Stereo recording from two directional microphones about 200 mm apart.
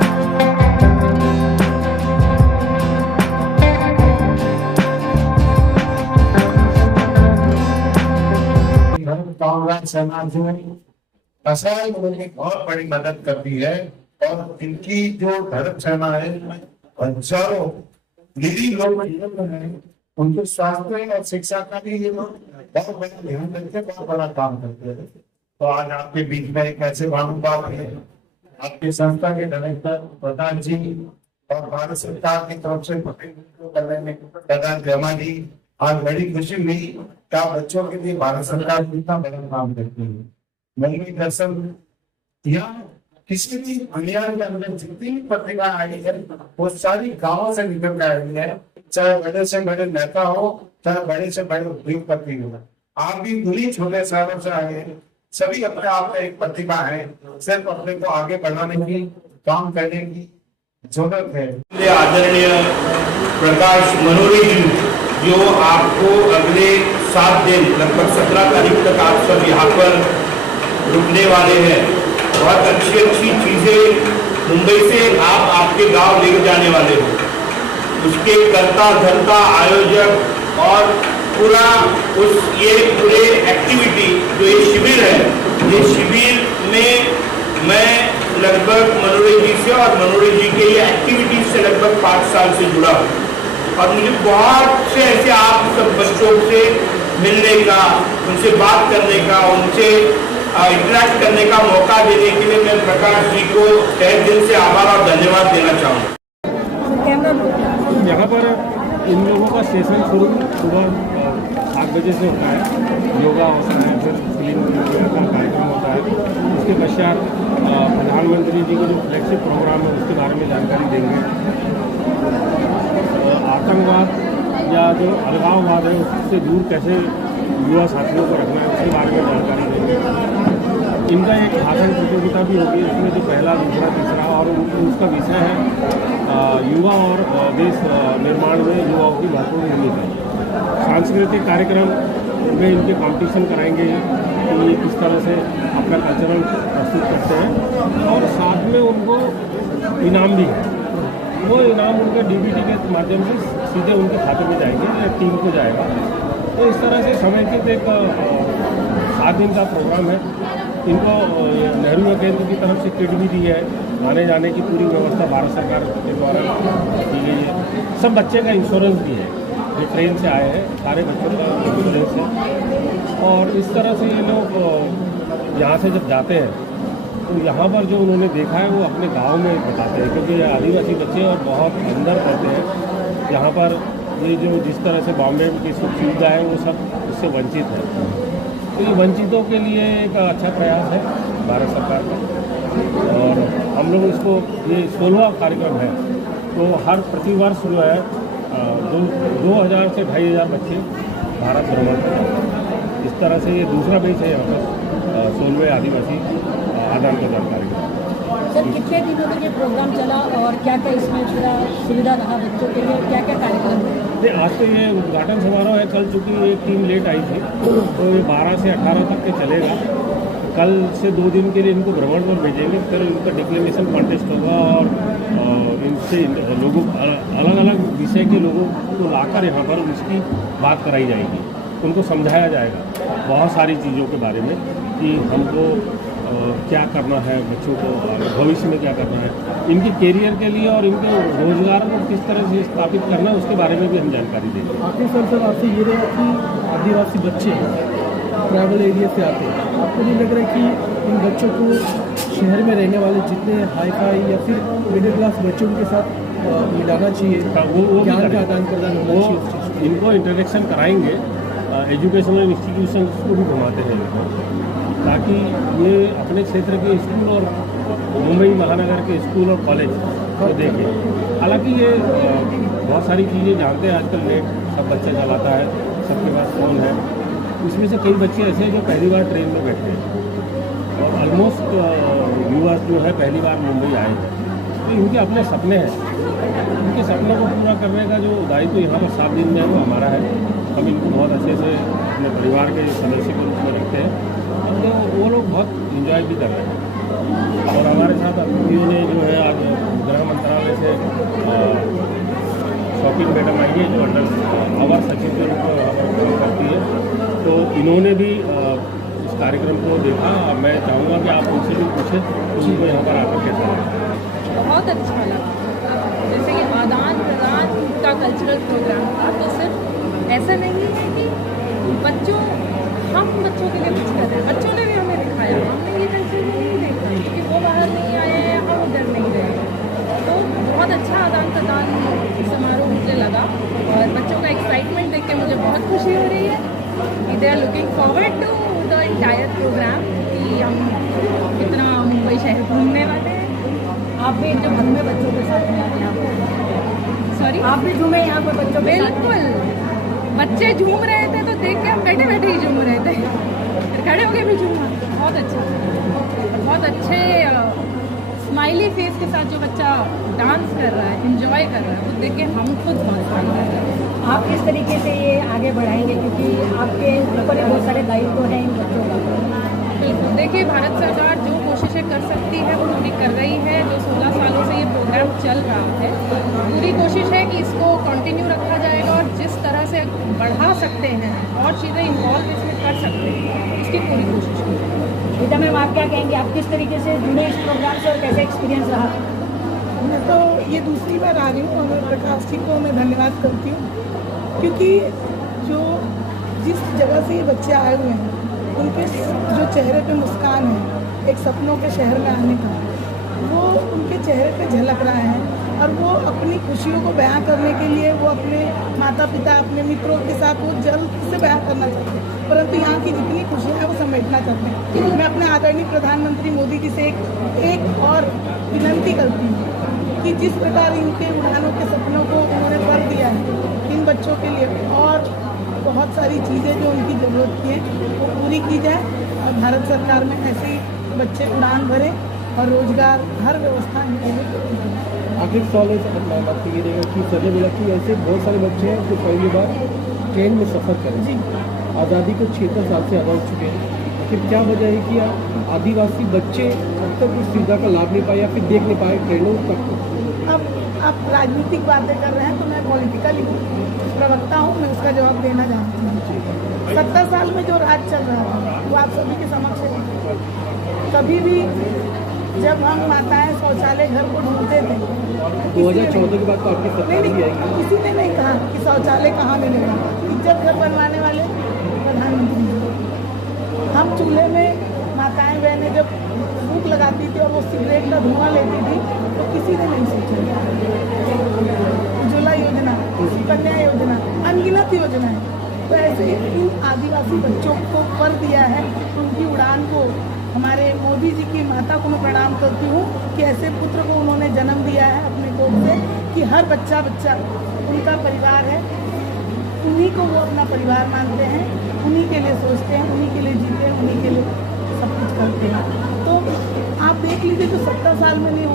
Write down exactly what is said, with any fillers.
सेना बहुत बड़ी मदद करती है और इनकी जो धर्म सेना है हजारों निरी लोग हैं, उनके स्वास्थ्य और शिक्षा का भी ये लोग बहुत बड़ा ध्यान रखते, बहुत बड़ा काम करते हैं। तो आज आपके बीच में एक ऐसे महानुभाव है, आपके संस्था के डायरेक्टर प्रधान जी और भारत सरकार की तरफ से प्रधान जमा जी, आज बड़ी खुशी हुई क्या बच्चों के लिए भारत सरकार कितना बड़ा काम करती है। मंदिर दर्शन या किसी भी दुनिया के अंदर जितनी भी पत्रिका आई है वो सारी गांवों से निकल कर आई है, चाहे बड़े से बड़े नेता हो, चाहे बड़े से बड़े उद्योगपति हो। आप भी उन्हीं छोटे शहरों से आए, सभी अपने आप में एक प्रतिभा है, सिर्फ अपने को आगे बढ़ाने की काम करने की जरूरत है। आदरणीय प्रकाश मनोरी जी, जो आपको अगले सात दिन लगभग सत्रह तारीख तक आप सब यहाँ पर रुकने वाले हैं। बहुत अच्छी अच्छी चीजें मुंबई से आप आपके गांव लेकर जाने वाले हो। उसके कर्ता धर्ता आयोजक और पूरा उस ये पूरे एक्टिविटी जो ये शिविर है, ये शिविर में मैं लगभग मनोरी जी से और मनोरी जी के ये एक्टिविटीज से लगभग पाँच साल से जुड़ा हूँ और मुझे बहुत से ऐसे आप सब बच्चों से मिलने का, उनसे बात करने का, उनसे इंटरेक्ट करने का मौका देने के लिए मैं प्रकाश जी को तहे दिल से आभार और धन्यवाद देना चाहूँगा। यहाँ पर इन लोगों का सेशन शुरू सुबह आठ बजे से होता है, योगा होता है, फिर फिल्म का कार्यक्रम होता है। उसके पश्चात प्रधानमंत्री जी का जो फ्लैगशिप प्रोग्राम है उसके बारे में जानकारी देंगे। आतंकवाद या जो अलगाववाद है उससे दूर कैसे युवा साथियों को रखना है उसके बारे में जानकारी देंगे। इनका एक भाषण प्रतियोगिता भी होगी, उसमें जो पहला दूसरा तीसरा और उसका विषय है युवा और देश निर्माण में युवाओं की महत्वपूर्ण भूमिका। सांस्कृतिक कार्यक्रम में इनके कंपटीशन कराएंगे कि ये किस तरह से अपना कल्चरल प्रस्तुत करते हैं और साथ में उनको इनाम भी है। वो इनाम उनके डीबीटी के माध्यम से सीधे उनके खाते में जाएंगे या टीम को जाएगा। तो इस तरह से समेकित एक सात दिन का प्रोग्राम है। इनको नेहरू युवा केंद्र की तरफ से किट भी दी है, आने जाने की पूरी व्यवस्था भारत सरकार के द्वारा की गई है। सब बच्चे का इंश्योरेंस भी है, जो ट्रेन से आए हैं सारे बच्चों का इंश्योरेंस है। और इस तरह से ये लोग यहाँ से जब जाते हैं तो यहाँ पर जो उन्होंने देखा है वो अपने गांव में बताते हैं, क्योंकि ये आदिवासी बच्चे और बहुत अंदर पढ़ते हैं। यहाँ पर ये जो जिस तरह से बॉम्बे की सुख सुविधा है वो सब उससे वंचित है। तो ये वंचितों के लिए एक अच्छा प्रयास है भारत सरकार का और हम लोग इसको ये सोलहवां कार्यक्रम है। तो हर प्रतिवर्ष जो है दो दो हज़ार से ढाई हज़ार बच्चे भारत भ्रमण करते हैं। इस तरह से ये दूसरा बेच है यहाँ पर सोलहवें आदिवासी आदान प्रदान कार्यक्रम। सर कितने दिनों तक ये प्रोग्राम चला और क्या क्या इसमें पूरा सुविधा रहा बच्चों के लिए, क्या क्या कार्यक्रम है? नहीं, आज तो ये उद्घाटन समारोह है। कल चूँकि एक टीम लेट आई थी तो ये बारह से अठारह तक के चलेगा। कल से दो दिन के लिए इनको भ्रमण पर भेजेंगे, फिर इनका डिक्लेमेशन कॉन्टेस्ट होगा और इनसे लोगों अलग अलग विषय के लोगों को लाकर यहाँ पर उसकी बात कराई जाएगी, उनको समझाया जाएगा बहुत सारी चीज़ों के बारे में कि हमको क्या करना है, बच्चों को भविष्य में क्या करना है, इनके कैरियर के लिए और इनके रोजगार को किस तरह से स्थापित करना है उसके बारे में भी हम जानकारी देंगे। आखिर सर सर आपसे ये रहा कि आदिवासी बच्चे ट्रैवल एरिया से आते हैं, आपको नहीं लग रहा है कि इन बच्चों को शहर में रहने वाले जितने हाई फाई या फिर मिडिल क्लास बच्चों के साथ मिलाना चाहिए, वो ज्ञान का आदान प्रदान होना चाहिए, इनको इंटरेक्शन कराएंगे एजुकेशनल इंस्टीट्यूशन को भी घुमाते हैं ताकि ये अपने क्षेत्र के स्कूल और मुंबई महानगर के स्कूल और कॉलेज को देखें। हालांकि ये बहुत सारी चीज़ें जानते हैं, आजकल नेट सब बच्चे चलाता है, सबके पास फ़ोन है। इसमें से कई बच्चे ऐसे हैं जो पहली बार ट्रेन में बैठे हैं और ऑलमोस्ट युवा जो है पहली बार मुंबई आए हैं, तो इनके अपने सपने हैं। उनके सपनों को पूरा करने का जो दायित्व यहाँ पर सात दिन में है वो हमारा है। हम इनको बहुत अच्छे से अपने परिवार के सदस्य के रूप में रखते हैं और तो वो लोग बहुत इंजॉय भी कर रहे हैं। और हमारे साथ अतिथियों ने जो है आज गृह मंत्रालय से शौकीन मैडम आई है जो अंडर अवर सचिव के रूप में काम करती है, तो इन्होंने भी इस कार्यक्रम को देखा। मैं चाहूँगा कि आप उनसे भी पूछें कि उनको यहाँ पर आकर कैसा लगा। बहुत अच्छा लगा, जैसे कि आदान प्रदान का कल्चरल प्रोग्राम था, तो सिर्फ ऐसा नहीं है कि बच्चों हम बच्चों के लिए कुछ कर रहे हैं, बच्चों ने भी हमें दिखाया। हमने ये कल्चर नहीं देखा कि वो बाहर नहीं आए हैं, हम उधर नहीं गए। तो बहुत अच्छा आदान प्रदान समारोह मुझे लगा और बच्चों का एक्साइटमेंट देख के मुझे बहुत खुशी हो रही है कि they are looking forward to the entire programme कि हम कितना मुंबई शहर घूमने वाले हैं। आप भी जब घर में बच्चों के साथ में आए हैं, सॉरी आप भी झूमे यहाँ पर बच्चों? बिल्कुल, बच्चे झूम रहे थे तो देख के हम बैठे बैठे ही झूम रहे थे, फिर खड़े होके भी झूमा। बहुत अच्छा, बहुत अच्छे स्माइली फेस के साथ जो बच्चा डांस कर रहा है, एंजॉय कर रहा है, वो देख के हम खुद बहुत स्माइल कर रहे हैं। आप किस तरीके से ये आगे बढ़ाएंगे, क्योंकि आपके ऊपर बहुत सारे दायित्व हैं इन बच्चों का? बिल्कुल, देखिए भारत सरकार जो कोशिशें कर सकती है वो पूरी कर रही है। जो सोलह सालों से ये प्रोग्राम चल रहा है, पूरी कोशिश है कि इसको कंटिन्यू रखा जाएगा और जिस तरह से बढ़ा सकते हैं और चीज़ें इन्वॉल्व इसमें कर सकते हैं, इसकी पूरी कोशिश की जाएगी। बेटा मैम, आप क्या कहेंगे, आप किस तरीके से जुड़े इस प्रोग्राम से और कैसे एक्सपीरियंस रहा? मैं तो ये दूसरी बार आ रही हूँ और प्रकाश जी को मैं धन्यवाद करती हूँ, क्योंकि जो जिस जगह से ये बच्चे आए हुए हैं उनके जो चेहरे पे मुस्कान है एक सपनों के शहर में आने का, वो उनके चेहरे पे झलक रहा है और वो अपनी खुशियों को बयां करने के लिए वो अपने माता पिता अपने मित्रों के साथ वो जल्द से बयां करना चाहते हैं, परंतु यहाँ की जितनी खुशियाँ हैं वो समेटना चाहते हैं। मैं अपने आदरणीय प्रधानमंत्री मोदी जी से एक, एक और विनंती करती हूँ कि जिस प्रकार इनके उड़ानों के सपनों को उन्होंने कर दिया है इन बच्चों के लिए, और बहुत सारी चीज़ें जो उनकी ज़रूरत की है वो पूरी की जाए और भारत सरकार में ऐसे ही बच्चे उड़ान भरे और रोजगार हर व्यवस्था इनके लिए। आखिर सवाल मैं बात कीजिएगा कि सर बोला कि ऐसे बहुत सारे बच्चे हैं जो पहली बार ट्रेन में सफ़र करें। जी, आज़ादी को छिहत्तर साल से आज़ाद चुके हैं, फिर क्या वजह है कि आदिवासी बच्चे अब तक उस सुविधा का लाभ नहीं पाए या फिर देख नहीं पाए ट्रेनों तक? अब आप राजनीतिक बातें कर रहे हैं तो मैं पॉलिटिकली प्रवक्ता हूँ, मैं उसका जवाब देना चाहती हूँ। सत्तर साल में जो राज चल रहा था वो आप सभी के समक्ष है। कभी भी जब हम माताएं शौचालय घर को ढूंढते थे दो हज़ार चौदह के बाद तो आपकी सरकार भी आएगी, किसी ने नहीं कहा कि शौचालय कहाँ मिलेगा। इज्जत घर बनवाने वाले प्रधानमंत्री। हम चूल्हे में माताएं बहनें जब फूंक लगाती थी और वो सिगरेट का धुआं लेती थी तो किसी ने नहीं सोचा। उज्ज्वला योजना, कन्या योजना, अनगिनत योजना है, तो ऐसे ही आदिवासी बच्चों को कर दिया है। उनकी उड़ान को हमारे मोदी जी की माता को मैं प्रणाम करती हूँ कि ऐसे पुत्र को उन्होंने जन्म दिया है अपने कोख से कि हर बच्चा बच्चा उनका परिवार है, उन्हीं को वो अपना परिवार मानते हैं, उन्हीं के लिए सोचते हैं, उन्हीं के लिए जीते हैं, उन्हीं के लिए सब कुछ करते हैं। तो आप देख लीजिए जो सत्तर साल में नहीं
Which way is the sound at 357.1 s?
60° right (ahead or behind).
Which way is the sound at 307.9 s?
60° right (ahead or behind).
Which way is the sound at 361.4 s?
60° right (ahead or behind).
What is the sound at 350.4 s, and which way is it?
Speech, 55° right (ahead or behind).